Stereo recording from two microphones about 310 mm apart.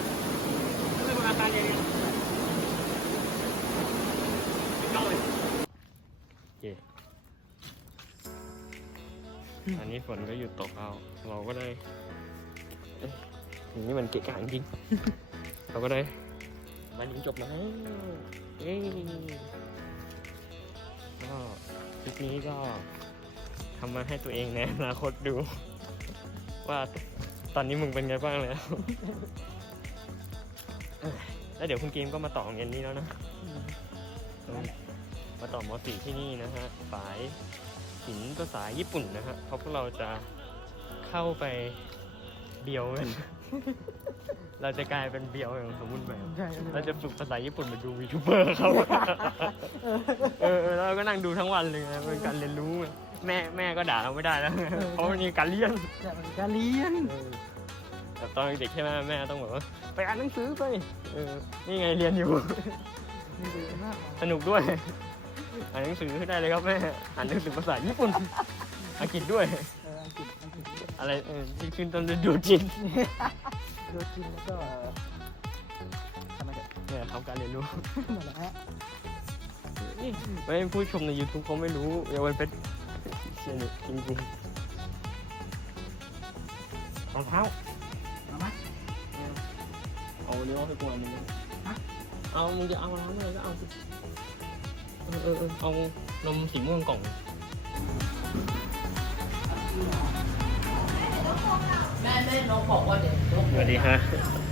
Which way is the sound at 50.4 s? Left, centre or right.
Centre.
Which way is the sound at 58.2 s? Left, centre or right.
Centre.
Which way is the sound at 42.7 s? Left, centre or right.
Centre.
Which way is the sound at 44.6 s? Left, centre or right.
Centre.